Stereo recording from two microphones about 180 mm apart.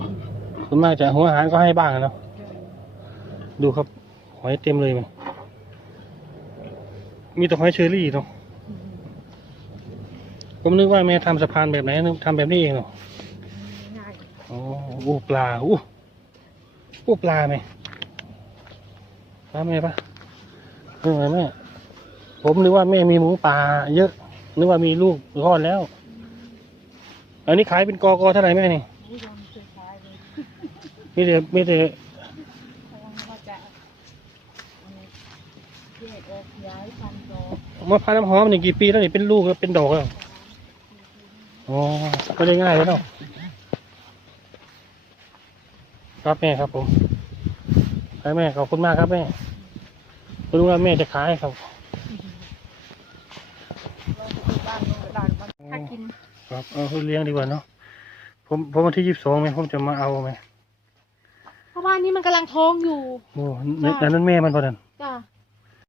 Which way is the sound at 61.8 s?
20° left (ahead or behind).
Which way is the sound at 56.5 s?
15° left (ahead or behind).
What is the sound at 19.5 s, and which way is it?
A man's voice, 15° right (ahead or behind).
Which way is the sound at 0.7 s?
30° right (ahead or behind).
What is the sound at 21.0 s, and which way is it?
A man's voice, 15° right (ahead or behind).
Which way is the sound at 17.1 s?
20° right (ahead or behind).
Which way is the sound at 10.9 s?
35° right (ahead or behind).